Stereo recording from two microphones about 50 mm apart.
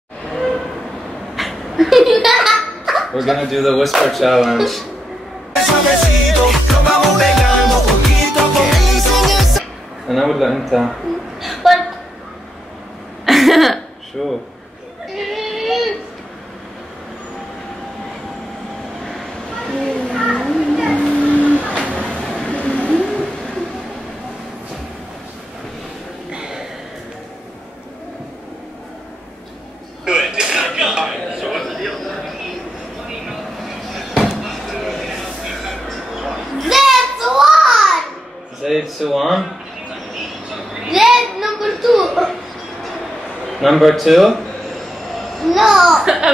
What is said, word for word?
We're gonna do the whisper challenge. أنا ولا أنت؟ شو؟ Zaid Suwan? Zaid number two. Number two? No.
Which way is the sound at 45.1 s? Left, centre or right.
Centre.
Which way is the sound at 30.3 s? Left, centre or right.
Centre.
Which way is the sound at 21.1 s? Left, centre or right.
Left.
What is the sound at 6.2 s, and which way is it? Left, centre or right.
Music, centre.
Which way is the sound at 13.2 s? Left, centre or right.
Centre.